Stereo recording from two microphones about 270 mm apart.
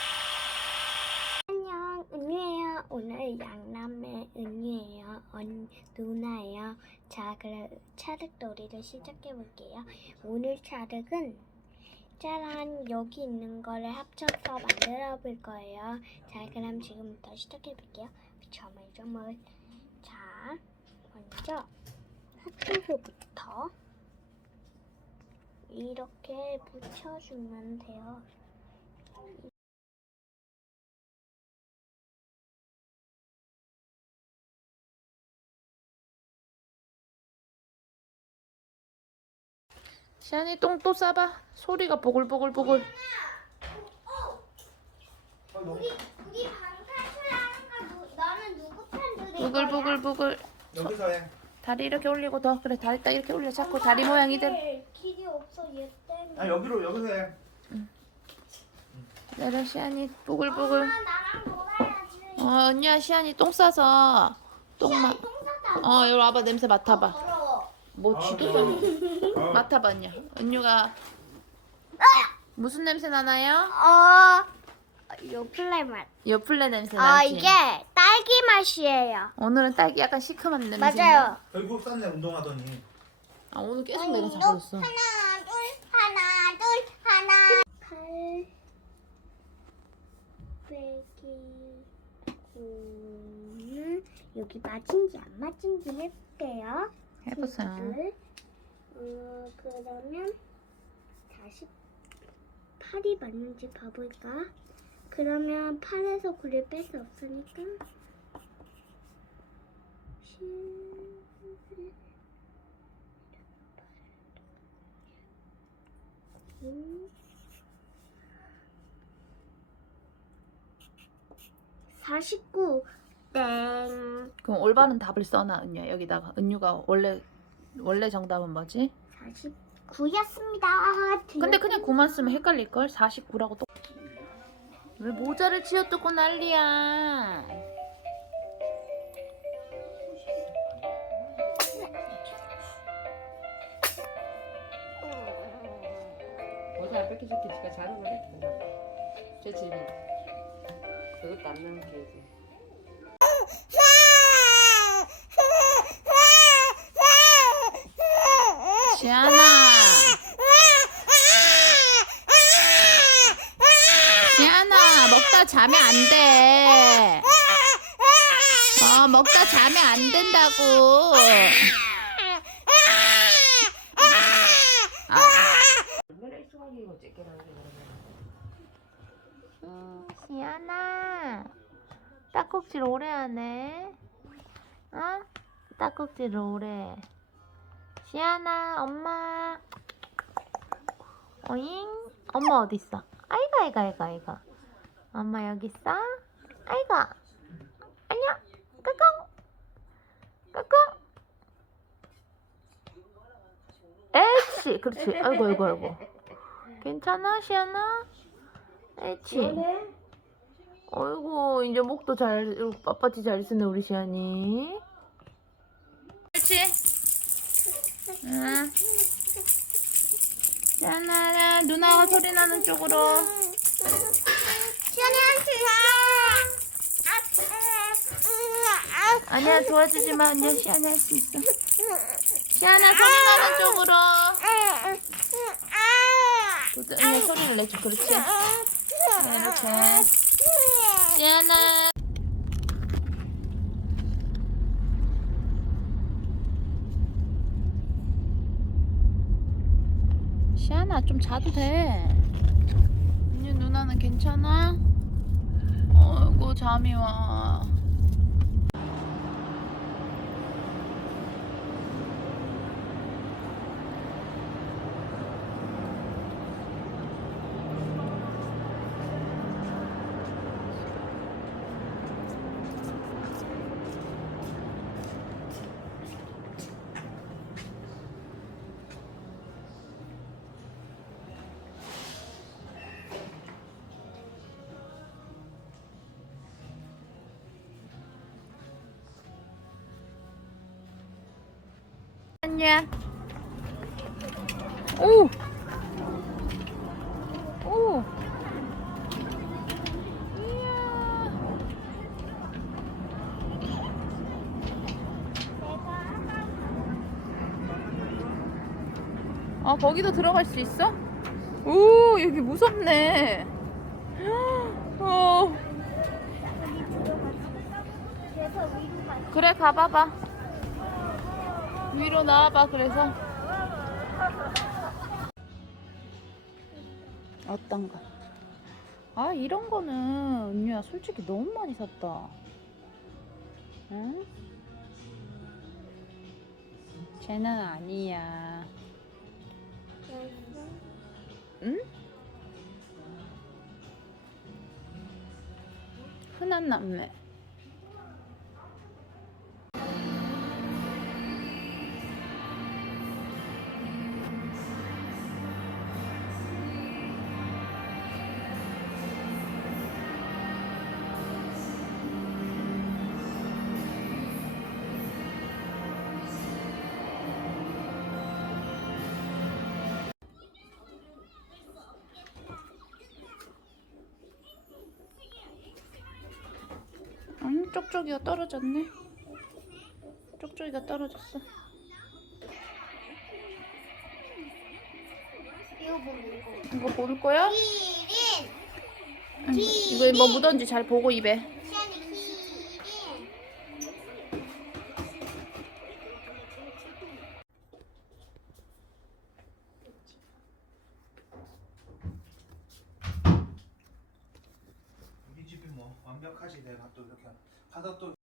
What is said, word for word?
안녕, 은유예요. 오늘 양남의 은유예요. 언, 누나예요. 자, 그럼 차륵놀이를 시작해볼게요. 오늘 차륵은 짜란, 여기 있는 거를 합쳐서 만들어 볼 거예요. 자, 그럼 지금부터 시작해볼게요. 점을 자, 먼저 하트부터 이렇게 붙여주면 돼요. 시안이 똥 또 싸봐. 소리가 보글보글보글. 우리 우리 방탈출하는 거 너는 누구 편 들을 거야? 보글보글보글. 여기서 해. 다리 이렇게 올리고 더. 그래, 다리 딱 이렇게 올려. 자꾸 다리 모양 이대로. 길이 없어 얘 때문에. 아 여기로 여기서 해. 응. 내려 시안이 보글보글. 엄마 나랑 놀아야지. 어 언니야 시안이 똥 싸서 똥만. 똥 싸다. 어 여기 와봐 냄새 맡아봐. 어, 더러워. 뭐 쥐도 어. 맡아봐 언니야. 은유가 무슨 냄새 나나요? 어. 요플레 맛. 요플레 냄새 나지? 아 이게 딸기 맛이에요. 오늘은 딸기 약간 시큼한 냄새. 맞아요. 결국 쌌네 운동하더니. 아 오늘 계속 내가 잡았어. 하나 둘 하나 둘 하나. 팔 빼기 구는 여기 맞은지 안 맞은지 해볼게요. 해보세요. 어 그러면 다시 팔이 맞는지 봐볼까? 그러면 팔에서 구를 뺄 수 없으니까 사십구 땡. 그럼 올바른 답을 써놔 은유야. 여기다가 은유가 원래 원래 정답은 뭐지? 사십구였습니다. 근데 그냥 구만 쓰면 헷갈릴걸? 사십구라고 또. 왜 모자를 쥐어뜯고 난리야? 모자 안 뺏겨줄게. 지가 자는 거래. 제 집이 그것도 안 남겨야지. 시안아 시안아 먹다 자면 안 돼. 어 먹다 자면 안 된다고. 음, 시안아 딱꼭질 오래 하네. 어? 딱꼭질 오래. 시안아 엄마. 어잉? 엄마 어딨어? 아이고 아이고 아이고 아이고. 엄마 여기 있어? 아이고. 안녕. 까꿍. 까꿍. 에이씨. 그렇지. 아이고 아이고 아이고. 괜찮아 시안아? 에이치. 어이구 이제 목도 잘 빳빳이 잘 쓰네 우리 시안이. 그렇지? 응. 시안아 누나가 소리 나는 쪽으로. 시안이한테 아니야 도와주지 마. 언니 시안이 할 수 있어. 시안아 소리 나는 쪽으로. 언니 소리를 내줘. 그렇지? 이렇게. 시안아. 시안아 좀 자도 돼. 언니 누나는 괜찮아? 어이구 잠이 와. 안녕. 오. 오. 이야. 아 거기도 들어갈 수 있어? 오 여기 무섭네. 어. 그래 가봐봐. 위로 나와봐. 그래서 어떤 거? 아 이런 거는 은유야 솔직히 너무 많이 샀다. 응? 쟤는 아니야. 응? 흔한 남매. 음, 쪽쪽이가 떨어졌네. 쪽쪽이가 떨어졌어. 이거 볼 거야? 이거 볼 거야? 기린. 응, 기린. 이거 뭐 묻었는지 잘 보고 입에. 우리 집이 뭐 완벽하지. 내가 또 이렇게 가서 또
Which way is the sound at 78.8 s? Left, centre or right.
Centre.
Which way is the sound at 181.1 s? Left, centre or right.
Centre.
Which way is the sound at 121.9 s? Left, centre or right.
Centre.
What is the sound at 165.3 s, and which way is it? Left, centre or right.
Speech, right.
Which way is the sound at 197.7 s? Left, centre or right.
Centre.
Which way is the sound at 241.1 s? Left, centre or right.
Centre.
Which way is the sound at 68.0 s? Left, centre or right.
Right.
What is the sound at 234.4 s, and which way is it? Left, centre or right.
Rattle, centre.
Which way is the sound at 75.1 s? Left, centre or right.
Centre.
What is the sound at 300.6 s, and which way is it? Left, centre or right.
Cat, centre.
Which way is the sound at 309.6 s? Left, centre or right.
Centre.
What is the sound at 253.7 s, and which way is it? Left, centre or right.
Speech, centre.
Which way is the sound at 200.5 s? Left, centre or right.
Centre.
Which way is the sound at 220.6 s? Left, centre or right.
Centre.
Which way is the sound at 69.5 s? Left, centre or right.
Right.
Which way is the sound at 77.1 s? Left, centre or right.
Centre.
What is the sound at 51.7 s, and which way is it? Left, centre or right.
Speech, centre.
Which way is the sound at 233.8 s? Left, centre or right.
Centre.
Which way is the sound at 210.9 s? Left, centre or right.
Centre.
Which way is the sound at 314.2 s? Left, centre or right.
Centre.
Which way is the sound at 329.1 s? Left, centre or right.
Centre.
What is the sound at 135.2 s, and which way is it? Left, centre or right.
Speech, centre.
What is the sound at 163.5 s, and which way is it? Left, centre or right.
Baby cry, centre.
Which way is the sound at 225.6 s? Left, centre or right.
Centre.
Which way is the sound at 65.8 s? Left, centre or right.
Right.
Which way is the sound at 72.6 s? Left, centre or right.
Centre.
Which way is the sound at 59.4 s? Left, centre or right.
Centre.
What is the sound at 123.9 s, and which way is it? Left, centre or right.
Speech, right.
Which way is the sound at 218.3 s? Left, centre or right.
Centre.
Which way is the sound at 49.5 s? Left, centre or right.
Centre.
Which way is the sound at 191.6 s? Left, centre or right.
Right.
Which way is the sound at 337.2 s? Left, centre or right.
Centre.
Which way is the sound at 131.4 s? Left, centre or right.
Centre.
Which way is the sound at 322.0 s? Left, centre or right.
Left.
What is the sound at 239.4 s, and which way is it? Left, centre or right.
Speech, centre.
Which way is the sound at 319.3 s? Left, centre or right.
Centre.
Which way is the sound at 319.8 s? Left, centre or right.
Centre.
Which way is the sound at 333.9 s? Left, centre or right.
Left.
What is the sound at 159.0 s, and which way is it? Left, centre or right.
Speech, right.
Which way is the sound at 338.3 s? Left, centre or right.
Left.